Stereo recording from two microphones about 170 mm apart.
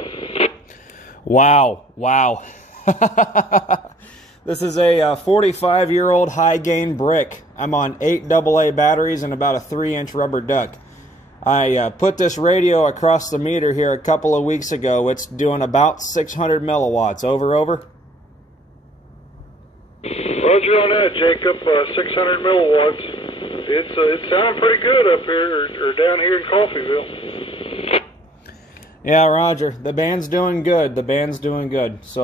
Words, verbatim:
Wow, wow. This is a forty-five-year-old high-gain brick. I'm on eight double A batteries and about a three inch rubber duck. I uh, put this radio across the meter here a couple of weeks ago. It's doing about six hundred milliwatts. Over, over. Roger on that, Jacob. Uh, six hundred milliwatts. It's uh, it's sounding pretty good up here, or, or down here in Coffeyville. Yeah, Roger. The band's doing good. The band's doing good. So.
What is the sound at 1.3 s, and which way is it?
Speech, 45° left (ahead or behind).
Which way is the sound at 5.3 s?
40° left (ahead or behind).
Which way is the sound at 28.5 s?
55° left (ahead or behind).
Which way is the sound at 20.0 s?
40° left (ahead or behind).